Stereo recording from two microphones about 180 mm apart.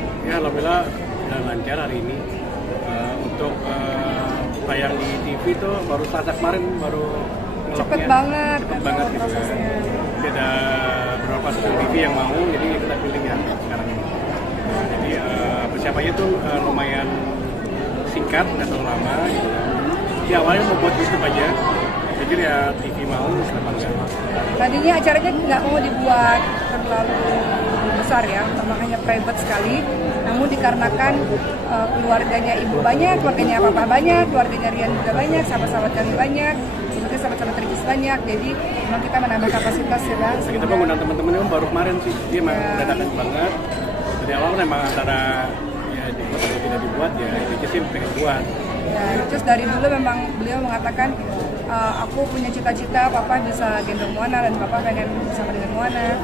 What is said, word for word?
Ya, alhamdulillah sudah lancar hari ini. Uh, untuk uh, tayang di T V tuh baru saat kemarin baru cepet banget, cepet banget gitu ya. Jadi ada beberapa stasiun T V yang mau, jadi kita pilih yang sekarang ini. Nah, jadi uh, persiapannya tuh uh, lumayan singkat, nggak terlalu lama. Gitu. Jadi awalnya mau buat YouTube aja, pikir ya T V mau, kenapa enggak? Tadinya acaranya nggak mau dibuat terlalu besar ya, makanya private sekali. Namun dikarenakan uh, keluarganya ibu banyak, keluarganya papa banyak, keluarganya Rian juga banyak, sahabat-sahabat kami banyak, kemudian sahabat-sahabat Ricis banyak, jadi memang kita menambah kapasitas ya bang. Kita mengundang teman-teman yang baru kemarin sih, dia memang ya. Dadakan banget. Dari awal memang antara ya dibuat atau tidak dibuat ya, Ricis sih pengen buat. Ya, terus dari dulu memang beliau mengatakan uh, aku punya cita-cita papa bisa gendong Moana dan papa pengen bersama dengan Moana.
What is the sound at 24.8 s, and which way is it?
A woman's voice, 5° right (ahead or behind).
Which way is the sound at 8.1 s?
5° right (ahead or behind).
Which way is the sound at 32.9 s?
5° right (ahead or behind).